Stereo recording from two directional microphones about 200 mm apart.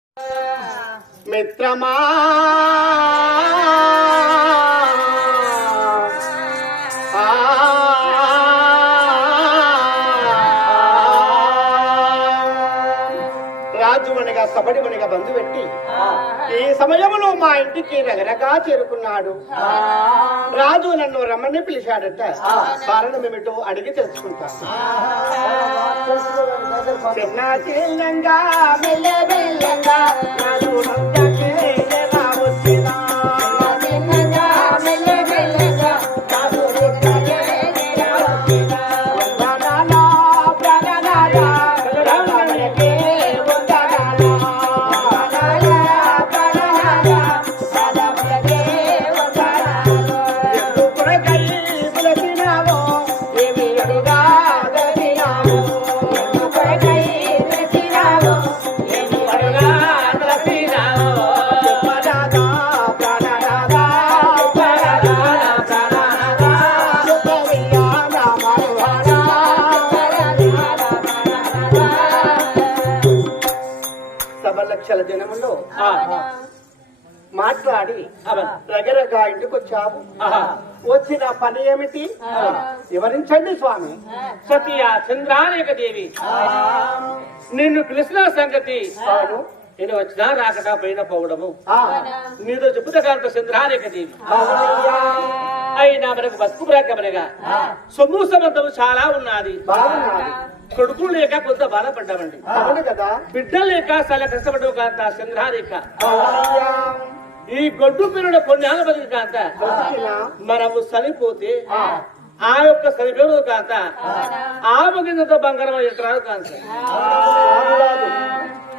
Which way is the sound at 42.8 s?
5° left (ahead or behind).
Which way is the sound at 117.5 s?
10° right (ahead or behind).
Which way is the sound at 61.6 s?
5° left (ahead or behind).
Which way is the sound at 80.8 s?
10° right (ahead or behind).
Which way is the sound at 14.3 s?
Centre (ahead or behind).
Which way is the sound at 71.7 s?
5° left (ahead or behind).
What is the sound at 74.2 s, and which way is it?
Music, 10° right (ahead or behind).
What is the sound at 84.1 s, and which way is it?
Speech, 5° left (ahead or behind).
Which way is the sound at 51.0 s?
10° left (ahead or behind).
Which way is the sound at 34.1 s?
5° left (ahead or behind).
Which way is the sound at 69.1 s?
10° left (ahead or behind).